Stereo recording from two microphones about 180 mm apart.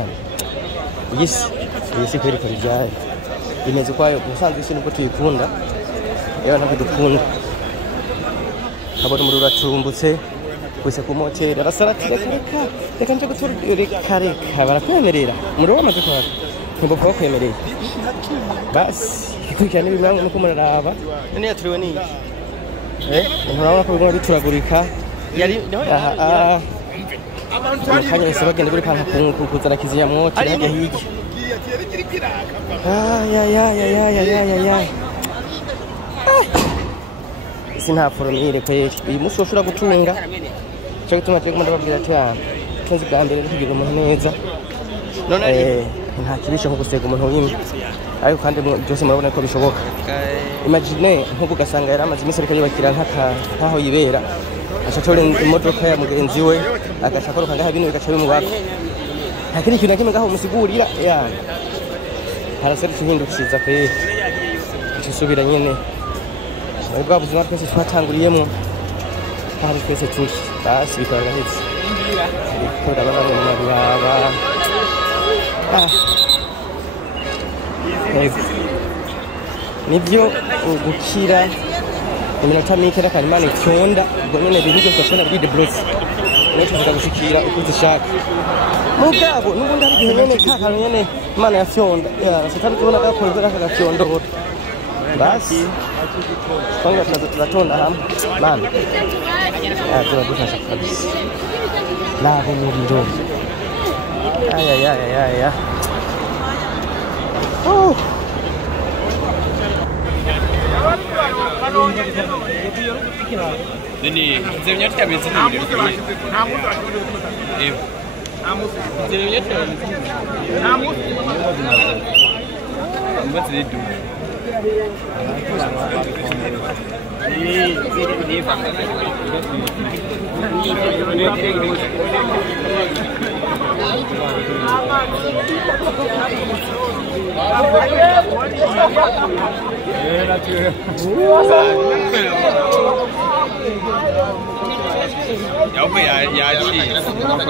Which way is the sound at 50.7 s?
30° left (ahead or behind).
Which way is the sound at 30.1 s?
50° left (ahead or behind).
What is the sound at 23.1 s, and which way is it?
Speech, 35° left (ahead or behind).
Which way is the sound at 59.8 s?
35° left (ahead or behind).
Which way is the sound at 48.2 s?
25° left (ahead or behind).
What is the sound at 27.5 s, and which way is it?
Speech, 70° right (ahead or behind).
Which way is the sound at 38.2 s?
30° left (ahead or behind).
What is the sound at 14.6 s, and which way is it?
A man's voice, 35° left (ahead or behind).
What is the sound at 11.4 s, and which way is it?
Speech, 30° left (ahead or behind).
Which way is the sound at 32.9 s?
25° left (ahead or behind).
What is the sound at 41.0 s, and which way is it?
Speech, 35° left (ahead or behind).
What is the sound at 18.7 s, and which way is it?
Speech, 35° left (ahead or behind).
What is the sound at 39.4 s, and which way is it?
Speech, 45° left (ahead or behind).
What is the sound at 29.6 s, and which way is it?
Speech, 30° left (ahead or behind).